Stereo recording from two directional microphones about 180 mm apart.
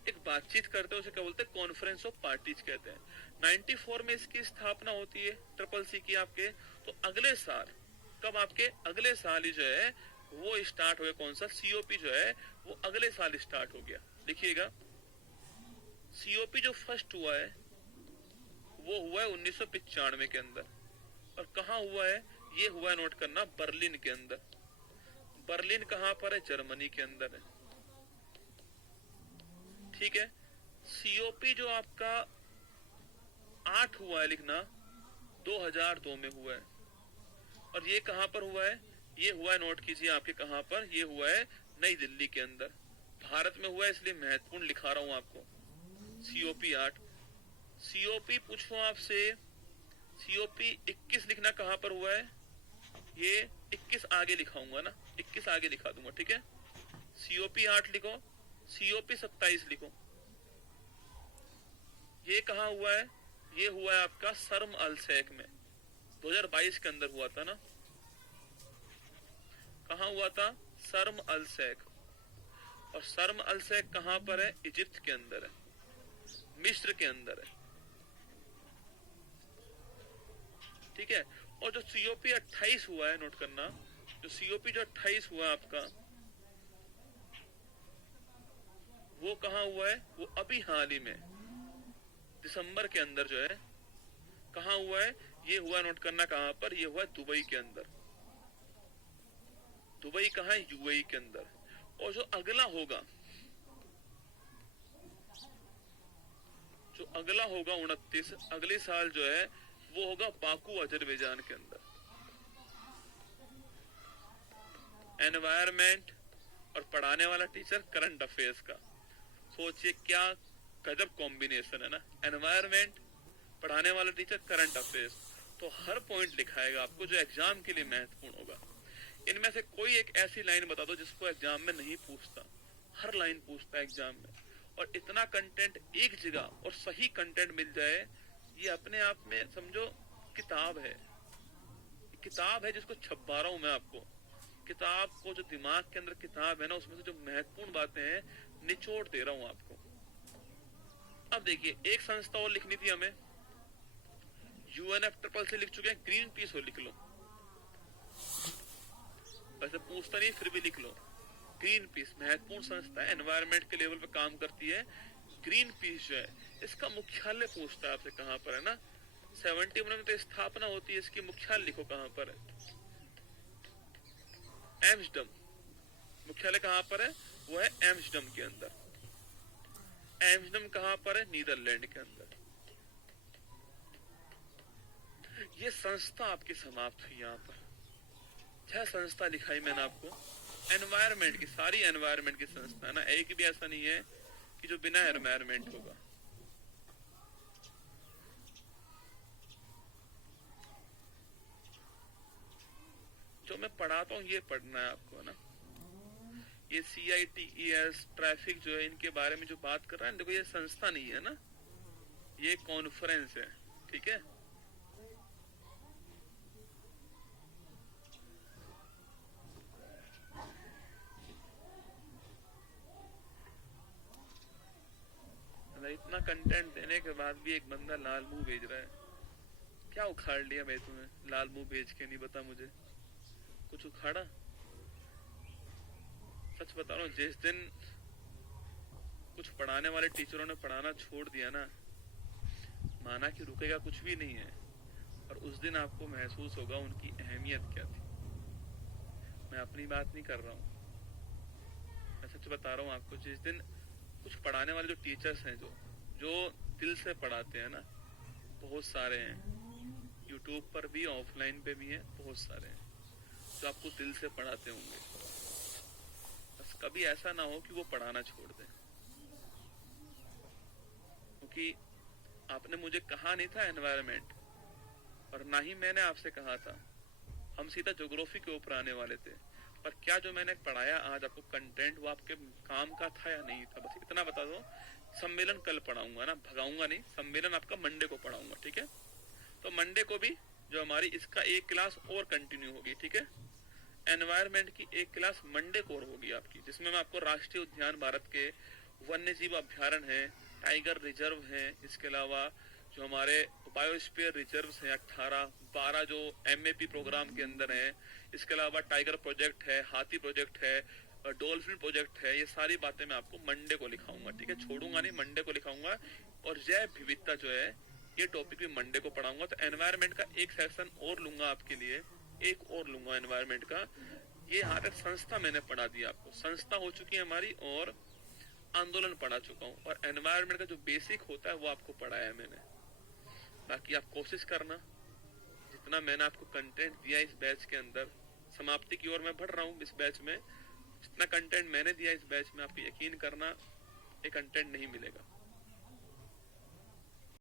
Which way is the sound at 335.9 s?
30° right (ahead or behind).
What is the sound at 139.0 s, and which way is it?
Speech, 30° right (ahead or behind).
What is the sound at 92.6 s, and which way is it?
Speech, 30° right (ahead or behind).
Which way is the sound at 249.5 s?
30° right (ahead or behind).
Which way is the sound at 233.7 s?
30° right (ahead or behind).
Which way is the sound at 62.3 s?
30° right (ahead or behind).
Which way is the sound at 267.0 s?
30° right (ahead or behind).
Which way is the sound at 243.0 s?
30° right (ahead or behind).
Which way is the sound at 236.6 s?
30° right (ahead or behind).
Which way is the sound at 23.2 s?
30° right (ahead or behind).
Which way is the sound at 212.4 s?
30° right (ahead or behind).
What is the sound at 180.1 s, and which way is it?
Speech, 30° right (ahead or behind).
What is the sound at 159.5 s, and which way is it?
Speech, 30° right (ahead or behind).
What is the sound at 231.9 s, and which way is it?
Speech, 25° right (ahead or behind).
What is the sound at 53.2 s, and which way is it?
A man's voice, 30° right (ahead or behind).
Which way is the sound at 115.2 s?
30° right (ahead or behind).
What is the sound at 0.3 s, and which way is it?
Speech, 30° right (ahead or behind).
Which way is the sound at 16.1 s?
30° right (ahead or behind).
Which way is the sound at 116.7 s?
30° right (ahead or behind).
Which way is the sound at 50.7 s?
30° right (ahead or behind).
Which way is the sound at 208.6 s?
30° right (ahead or behind).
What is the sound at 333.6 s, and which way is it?
Speech, 30° right (ahead or behind).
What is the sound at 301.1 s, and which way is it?
Speech, 30° right (ahead or behind).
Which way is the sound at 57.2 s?
30° right (ahead or behind).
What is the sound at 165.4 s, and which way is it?
Speech, 30° right (ahead or behind).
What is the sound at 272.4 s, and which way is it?
Speech, 30° right (ahead or behind).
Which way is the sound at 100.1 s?
30° right (ahead or behind).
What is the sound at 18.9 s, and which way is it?
Speech, 35° right (ahead or behind).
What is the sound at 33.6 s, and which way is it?
A man's voice, 30° right (ahead or behind).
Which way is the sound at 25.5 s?
30° right (ahead or behind).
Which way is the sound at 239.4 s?
30° right (ahead or behind).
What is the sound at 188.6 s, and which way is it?
A man's voice, 30° right (ahead or behind).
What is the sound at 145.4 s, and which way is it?
Speech, 30° right (ahead or behind).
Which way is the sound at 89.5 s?
30° right (ahead or behind).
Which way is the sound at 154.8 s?
30° right (ahead or behind).